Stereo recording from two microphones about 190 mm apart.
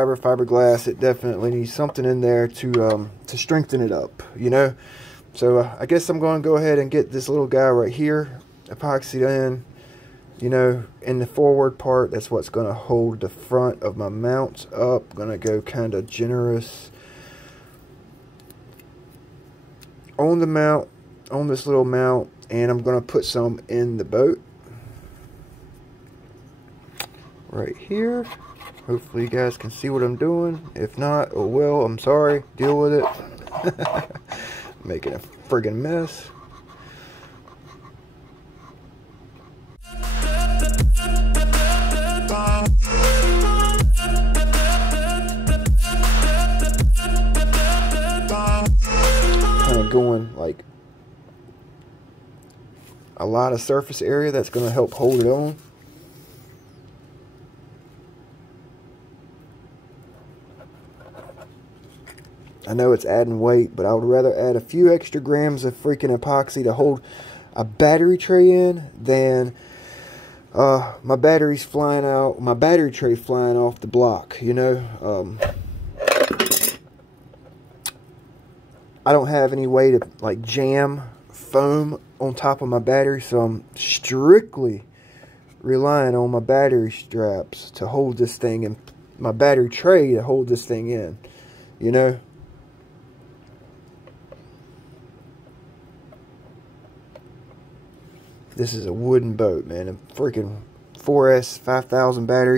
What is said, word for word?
Fiber, fiberglass, it definitely needs something in there to um, to strengthen it up, you know. So uh, I guess I'm going to go ahead and get this little guy right here epoxied in, you know, in the forward part. That's what's going to hold the front of my mounts up. I'm going to go kind of generous on the mount, on this little mount, and I'm going to put some in the boat right here. Hopefully you guys can see what I'm doing. If not, oh well, I'm sorry. Deal with it. Making a friggin' mess. Kind of going like a lot of surface area that's going to help hold it on. I know it's adding weight, but I would rather add a few extra grams of freaking epoxy to hold a battery tray in than uh, my batteries flying out, my battery tray flying off the block, you know. Um, I don't have any way to like jam foam on top of my battery, so I'm strictly relying on my battery straps to hold this thing and my battery tray to hold this thing in, you know. This is a wooden boat, man. A freaking four S five thousand battery.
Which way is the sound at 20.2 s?
10° left (ahead or behind).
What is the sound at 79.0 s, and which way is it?
Speech, 20° left (ahead or behind).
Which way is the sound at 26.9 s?
10° left (ahead or behind).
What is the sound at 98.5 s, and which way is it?
Speech, 10° left (ahead or behind).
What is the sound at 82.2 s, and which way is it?
Speech, 10° left (ahead or behind).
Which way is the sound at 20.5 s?
5° left (ahead or behind).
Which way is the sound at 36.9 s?
15° left (ahead or behind).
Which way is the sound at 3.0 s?
15° right (ahead or behind).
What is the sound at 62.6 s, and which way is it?
Speech, 20° left (ahead or behind).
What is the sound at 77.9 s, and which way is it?
Tick-tock, 20° left (ahead or behind).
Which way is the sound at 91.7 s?
25° left (ahead or behind).